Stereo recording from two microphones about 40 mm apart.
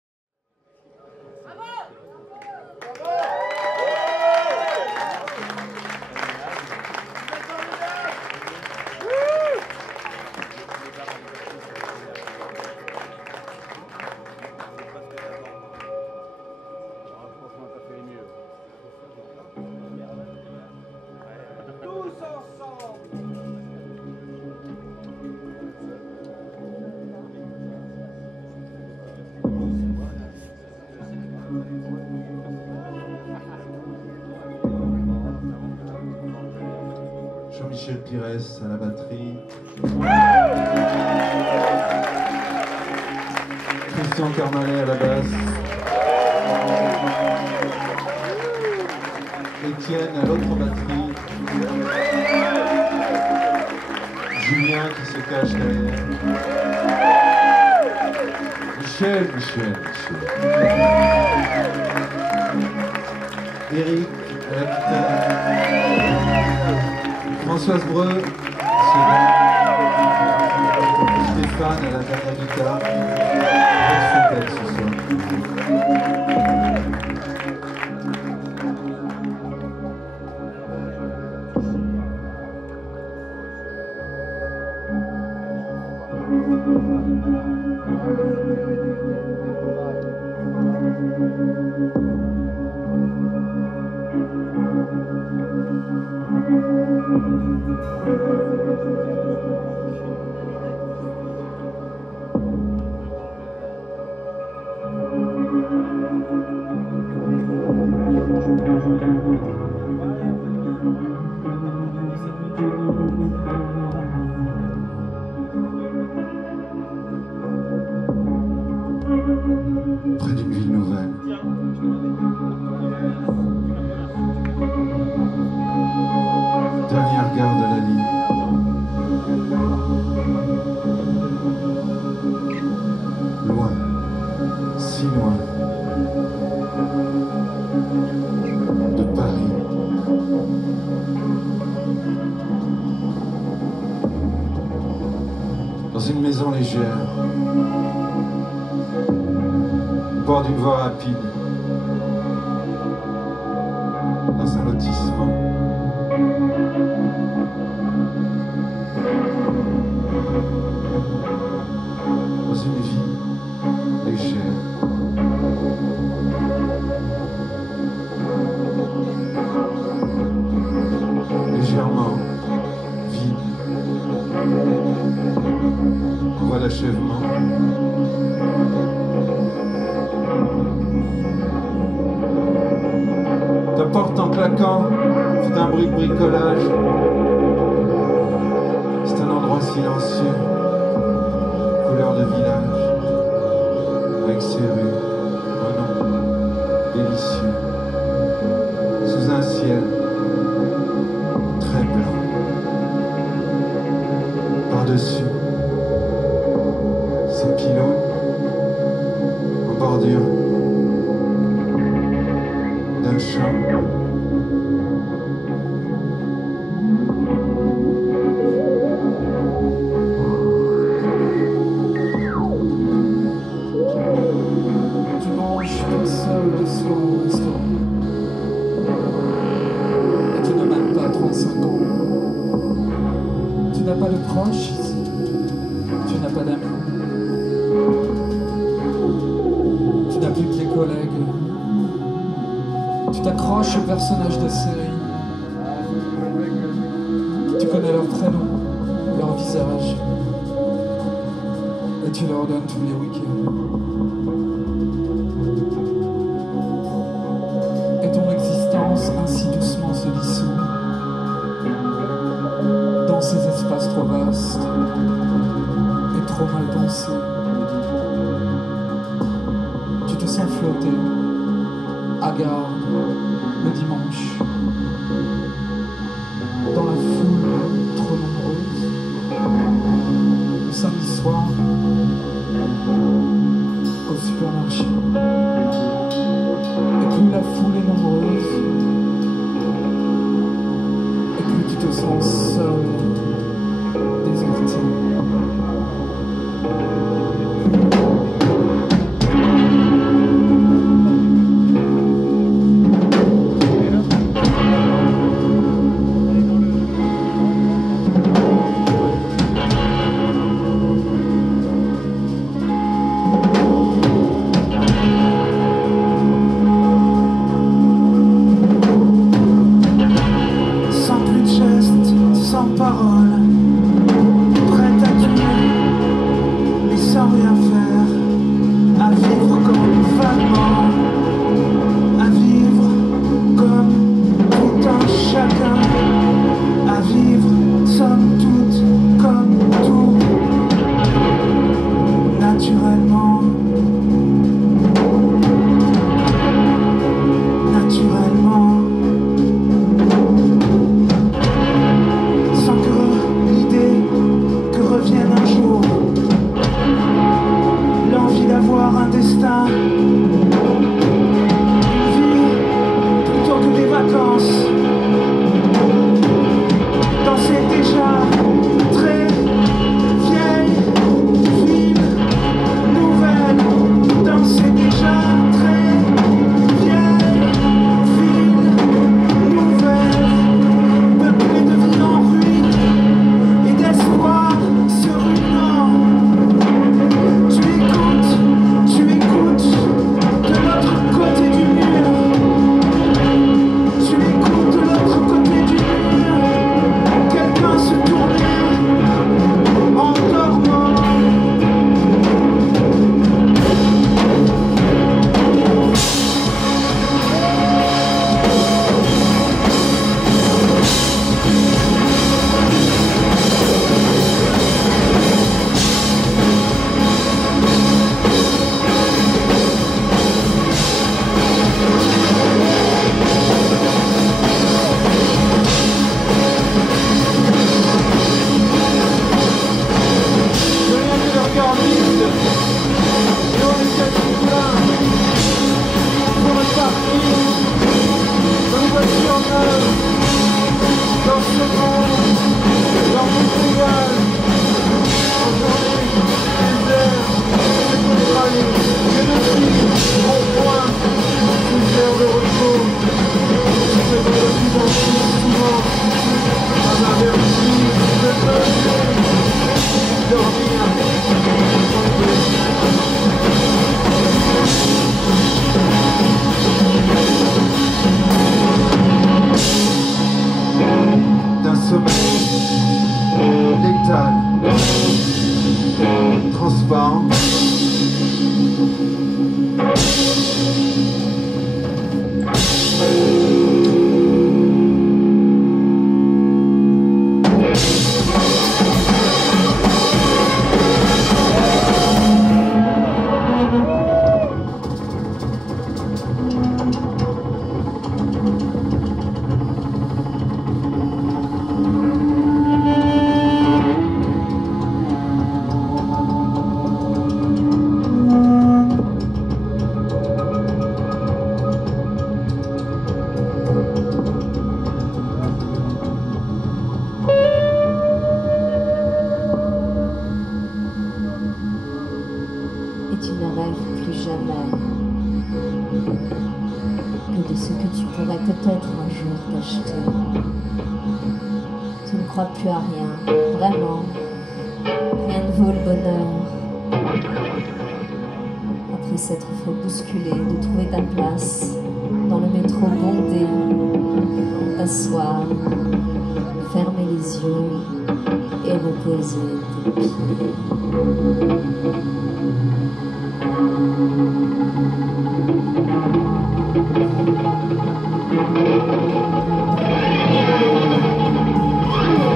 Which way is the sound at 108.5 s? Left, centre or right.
Centre.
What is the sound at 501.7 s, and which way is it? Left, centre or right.
Music, centre.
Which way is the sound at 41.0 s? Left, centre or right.
Centre.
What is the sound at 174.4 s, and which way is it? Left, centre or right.
Music, centre.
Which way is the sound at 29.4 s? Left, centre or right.
Centre.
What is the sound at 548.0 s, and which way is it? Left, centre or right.
Music, centre.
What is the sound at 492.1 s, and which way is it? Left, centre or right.
Music, centre.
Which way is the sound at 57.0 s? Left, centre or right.
Centre.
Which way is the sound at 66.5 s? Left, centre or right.
Centre.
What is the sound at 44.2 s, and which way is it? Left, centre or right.
A man's voice, centre.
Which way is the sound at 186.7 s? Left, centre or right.
Centre.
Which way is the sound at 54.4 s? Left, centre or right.
Centre.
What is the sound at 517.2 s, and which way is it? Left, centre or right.
Music, left.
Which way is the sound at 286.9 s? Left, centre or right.
Left.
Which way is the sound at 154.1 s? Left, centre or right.
Centre.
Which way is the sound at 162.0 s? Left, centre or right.
Left.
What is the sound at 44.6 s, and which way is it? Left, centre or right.
Speech, centre.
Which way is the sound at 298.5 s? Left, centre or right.
Centre.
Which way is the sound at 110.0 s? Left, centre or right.
Centre.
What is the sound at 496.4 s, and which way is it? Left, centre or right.
Music, centre.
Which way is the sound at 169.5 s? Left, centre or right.
Centre.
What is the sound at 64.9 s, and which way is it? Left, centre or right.
Music, centre.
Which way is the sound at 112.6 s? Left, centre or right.
Centre.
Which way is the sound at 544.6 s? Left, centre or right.
Centre.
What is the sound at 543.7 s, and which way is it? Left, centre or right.
Music, centre.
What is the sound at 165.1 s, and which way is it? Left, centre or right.
Music, left.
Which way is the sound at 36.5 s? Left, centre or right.
Centre.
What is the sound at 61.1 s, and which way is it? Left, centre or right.
Music, centre.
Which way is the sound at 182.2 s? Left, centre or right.
Centre.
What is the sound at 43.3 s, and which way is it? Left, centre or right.
Music, left.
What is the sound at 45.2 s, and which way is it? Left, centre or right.
Speech, left.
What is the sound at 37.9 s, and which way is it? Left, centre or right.
Speech, centre.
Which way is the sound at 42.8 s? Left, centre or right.
Centre.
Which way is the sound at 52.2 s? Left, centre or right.
Centre.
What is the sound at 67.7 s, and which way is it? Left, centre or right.
A man's voice, centre.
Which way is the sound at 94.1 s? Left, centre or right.
Centre.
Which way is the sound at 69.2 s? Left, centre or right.
Right.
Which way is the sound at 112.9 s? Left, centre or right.
Centre.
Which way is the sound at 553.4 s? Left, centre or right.
Centre.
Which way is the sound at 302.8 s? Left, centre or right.
Centre.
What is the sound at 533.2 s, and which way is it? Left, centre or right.
Music, centre.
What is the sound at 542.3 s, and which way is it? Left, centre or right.
Speech, centre.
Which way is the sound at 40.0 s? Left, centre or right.
Centre.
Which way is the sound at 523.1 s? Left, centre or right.
Left.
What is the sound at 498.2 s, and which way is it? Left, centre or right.
Music, centre.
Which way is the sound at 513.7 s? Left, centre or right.
Centre.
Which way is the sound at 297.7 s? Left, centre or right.
Centre.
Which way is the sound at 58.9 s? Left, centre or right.
Left.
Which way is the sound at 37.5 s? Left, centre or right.
Left.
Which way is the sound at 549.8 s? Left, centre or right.
Centre.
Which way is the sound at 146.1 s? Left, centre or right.
Centre.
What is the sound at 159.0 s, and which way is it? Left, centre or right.
Music, centre.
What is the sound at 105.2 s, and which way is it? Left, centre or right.
Music, left.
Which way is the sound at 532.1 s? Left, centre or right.
Centre.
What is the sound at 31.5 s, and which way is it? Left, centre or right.
Music, left.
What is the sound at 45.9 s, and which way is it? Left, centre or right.
Music, centre.